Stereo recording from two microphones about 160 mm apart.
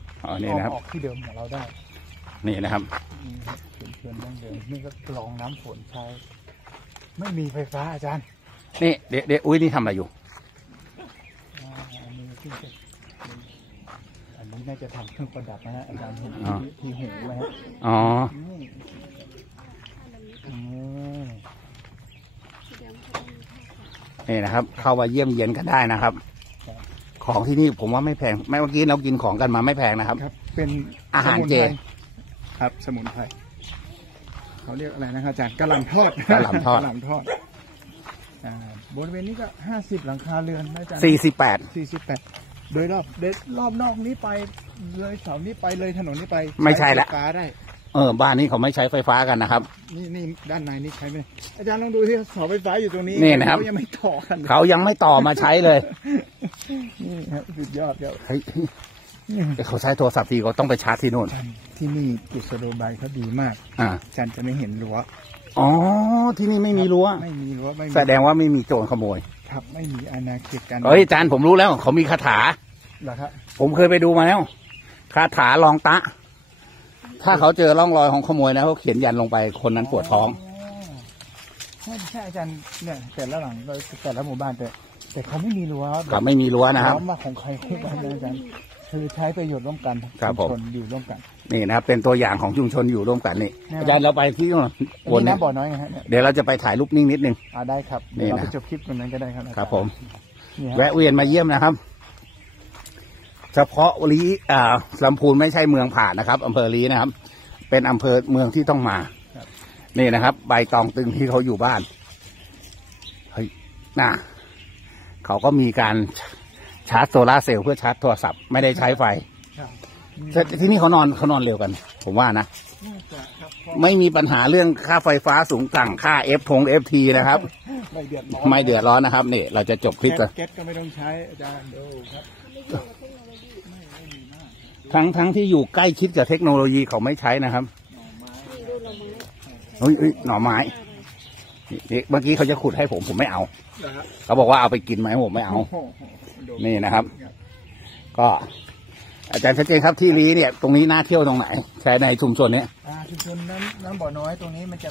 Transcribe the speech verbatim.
อ๋อนี่นะครับออกที่เดิมของเราได้นี่นะครับเขื่อนดั้งเดิมนี่ก็กรองน้ำฝนใช้ไม่มีไฟฟ้าอาจารย์นี่เด็กเด็กอุ้ยนี่ทำอะไรอยู่อันนี้น่าจะทำเครื่องประดับนะฮะอาจารย์เห็นที่หูไหมฮะอ๋อนี่นะครับเข้ามาเยี่ยมเยียนกันได้นะครับของที่นี่ผมว่าไม่แพงเมื่อกี้เรากินของกันมาไม่แพงนะครับเป็นอาหารเจครับสมุนไพรเขาเรียกอะไรนะครับอาจารย์กะหล่ำทอดกะหล่ำทอดกะหล่ำทอดบริเวณนี้ก็ห้าสิบหลังคาเรือนนะอาจารย์สี่สิบแปดสี่สิบแปดโดยรอบเด็ดรอบนอกนี้ไปเลยเสานี้ไปเลยถนนนี้ไปไม่ใช่แล้วได้เออบ้านนี้เขาไม่ใช้ไฟฟ้ากันนะครับนี่นี่ด้านในนี่ใช้ไหมอาจารย์ลองดูที่เสาไฟฟ้าอยู่ตรงนี้นี่นะครับเขายังไม่ต่อกันเขายังไม่ต่อมาใช้เลยนี่ครับสุดยอดครับเขาใช้โทรศัพท์ทีเขาต้องไปชาร์จที่โน่นที่นี่กุศโลบายเขาดีมากอ่าอาจารย์จะไม่เห็นรั้วอ๋อที่นี่ไม่มีรั้วไม่มีรั้วแสดงว่าไม่มีโจรขโมยครับไม่มีอาณาเขตกันเฮ้ยอาจารย์ผมรู้แล้วเขามีคาถาเหรอครับผมเคยไปดูมาแล้วคาถาลองตะถ้าเขาเจอร่องรอยของขโมยนะเขาเขียนยันลงไปคนนั้นปวดท้องใช่ใช่อาจารย์เนี่ยแต่ละหลังแต่ละหมู่บ้านแต่แต่เขาไม่มีรั้วครับไม่มีรั้วนะครับว่าของใครของใครอาจารย์คือใช้ประโยชน์ร่วมกันชุมชนอยู่ร่วมกันนี่นะครับเป็นตัวอย่างของชุมชนอยู่ร่วมกันนี่อาจารย์เราไปที่บนน้ำบ่อน้อยฮะเดี๋ยวเราจะไปถ่ายรูปนิ่งนิดนึงอ่าได้ครับนี่นะจบคลิปตรงนั้นก็ได้ครับครับผมแวะเวียนมาเยี่ยมนะครับเฉพาะลีอ่าลำพูนไม่ใช่เมืองผ่านนะครับอำเภอลีนะครับเป็นอำเภอเมืองที่ต้องมานี่นะครับใบตองตึงที่เขาอยู่บ้านเฮ้ยน่ะเขาก็มีการชาร์จโซลาร์เซลล์เพื่อชาร์จโทรศัพท์ไม่ได้ใช้ไฟที่นี่เขานอนเขานอนเร็วกันผมว่านะไม่มีปัญหาเรื่องค่าไฟฟ้าสูงต่างค่าเอฟทงเอฟทีนะครับไม่เดือดร้อนไม่เดือดร้อนนะครับนี่เราจะจบคลิปแล้วแก๊สก็ไม่ต้องใช้อาจารย์ดูครับทั้งทั้งที่อยู่ใกล้ชิดกับเทคโนโลยีเขาไม่ใช้นะครับเฮ้ยหน่อไม้เมื่อกี้เขาจะขุดให้ผมผมไม่เอาเขาบอกว่าเอาไปกินไหมผมไม่เอานี่นะครับก็อาจารย์ชัดเจนครับที่ลีเนี่ยตรงนี้น่าเที่ยวตรงไหนใช้ในชุมชนนี้ชุมชนน้ำน้ำบ่อน้อยตรงนี้มันจะ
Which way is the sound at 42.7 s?
90° right.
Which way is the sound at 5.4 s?
40° right (ahead or behind).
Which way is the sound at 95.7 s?
15° right (ahead or behind).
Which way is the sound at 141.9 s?
15° left (ahead or behind).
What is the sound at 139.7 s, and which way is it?
Speech, 20° left (ahead or behind).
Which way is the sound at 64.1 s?
90° right.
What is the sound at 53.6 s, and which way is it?
Speech, 85° right.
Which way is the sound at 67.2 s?
85° right.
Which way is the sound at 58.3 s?
20° left (ahead or behind).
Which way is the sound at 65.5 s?
15° left (ahead or behind).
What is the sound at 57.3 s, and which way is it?
Speech, 60° right (ahead or behind).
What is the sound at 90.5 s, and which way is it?
Speech, 50° right (ahead or behind).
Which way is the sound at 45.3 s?
75° right (ahead or behind).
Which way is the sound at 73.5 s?
15° left (ahead or behind).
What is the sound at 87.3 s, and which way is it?
Speech, 35° right (ahead or behind).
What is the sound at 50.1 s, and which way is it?
Speech, 85° right.